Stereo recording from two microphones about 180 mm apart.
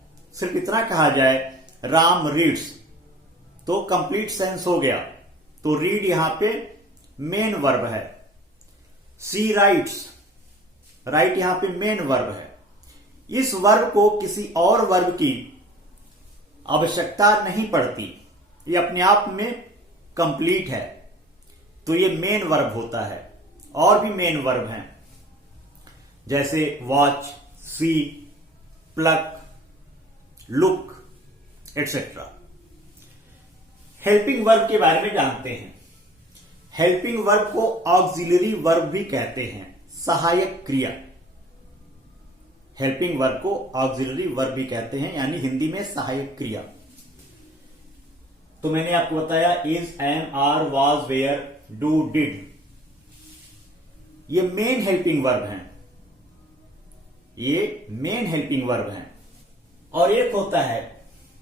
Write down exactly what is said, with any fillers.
सिर्फ इतना कहा जाए राम रीड्स तो कंप्लीट सेंस हो गया। तो रीड यहां पे मेन वर्ब है। सी राइट्स, राइट यहां पे मेन वर्ब है। इस वर्ब को किसी और वर्ब की आवश्यकता नहीं पड़ती, ये अपने आप में कंप्लीट है, तो ये मेन वर्ब होता है। और भी मेन वर्ब हैं जैसे वॉच, सी, plug, look etcetera. Helping verb के बारे में जानते हैं। हेल्पिंग वर्ब को ऑक्सिलरी वर्ब भी कहते हैं, सहायक क्रिया। हेल्पिंग वर्ब को ऑक्सिलरी वर्ब भी कहते हैं, यानी हिंदी में सहायक क्रिया। तो मैंने आपको बताया is, M, are, was, where, do, did, ये मेन हेल्पिंग वर्ब हैं, ये मेन हेल्पिंग वर्ब हैं। और एक होता है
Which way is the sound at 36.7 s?
20° right (ahead or behind).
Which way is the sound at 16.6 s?
25° right (ahead or behind).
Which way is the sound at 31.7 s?
15° right (ahead or behind).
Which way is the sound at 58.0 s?
20° right (ahead or behind).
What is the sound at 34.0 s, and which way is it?
A man's voice, 15° right (ahead or behind).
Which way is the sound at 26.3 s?
15° right (ahead or behind).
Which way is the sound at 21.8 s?
20° right (ahead or behind).